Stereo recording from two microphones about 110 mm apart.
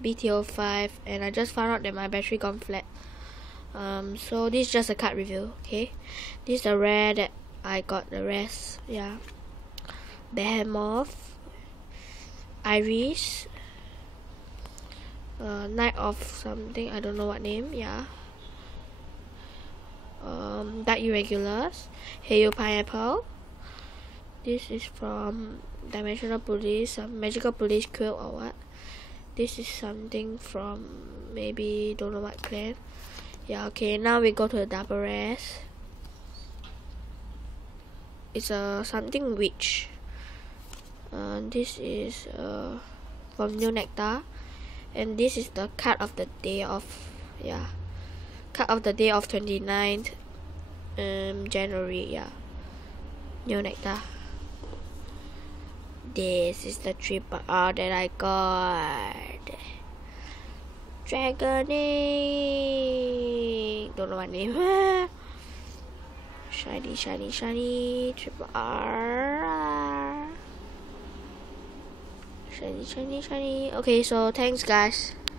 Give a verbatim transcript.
B T O five, and I just found out that my battery gone flat. Um, so this is just a card review, okay? This is the rare that I got, the rest, yeah. Behemoth, Iris, uh, Knight of something, I don't know what name, yeah. Um, Dark Irregulars, Heyo Pineapple. This is from Dimensional Police, some Magical Police Quill or what. This is something from maybe don't know what clan. Yeah, okay, now we go to the double rares. It's a something witch. Uh, this is uh, from New Nectar, and this is the card of the day of yeah, card of the day of twenty-ninth um, January. Yeah, New Nectar. This is the triple R that I got. Dragoning. Don't know what name. Shiny, shiny, shiny. Triple R. Shiny, shiny, shiny. Okay, so thanks guys.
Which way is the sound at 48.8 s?
5° right (ahead or behind).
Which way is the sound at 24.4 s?
5° right (ahead or behind).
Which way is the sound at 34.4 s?
25° right (ahead or behind).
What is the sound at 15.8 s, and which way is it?
Speech, 10° right (ahead or behind).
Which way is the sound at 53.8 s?
25° right (ahead or behind).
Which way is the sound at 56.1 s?
5° right (ahead or behind).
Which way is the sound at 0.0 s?
5° right (ahead or behind).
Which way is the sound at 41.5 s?
5° right (ahead or behind).